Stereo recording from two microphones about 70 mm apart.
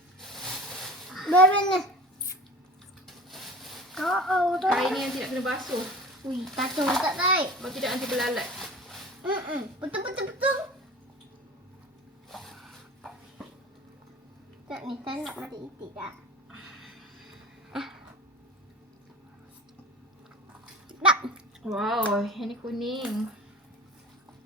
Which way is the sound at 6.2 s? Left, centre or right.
Right.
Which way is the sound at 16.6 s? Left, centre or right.
Centre.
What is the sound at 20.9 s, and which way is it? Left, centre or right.
Babbling, centre.